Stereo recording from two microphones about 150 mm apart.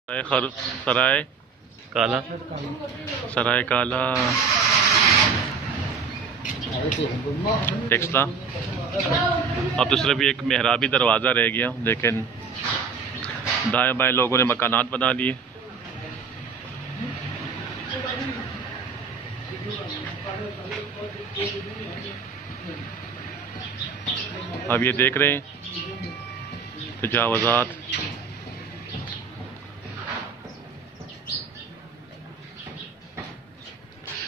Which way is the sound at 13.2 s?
10° left (ahead or behind).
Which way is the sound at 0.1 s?
10° left (ahead or behind).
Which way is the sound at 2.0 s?
5° right (ahead or behind).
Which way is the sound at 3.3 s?
10° left (ahead or behind).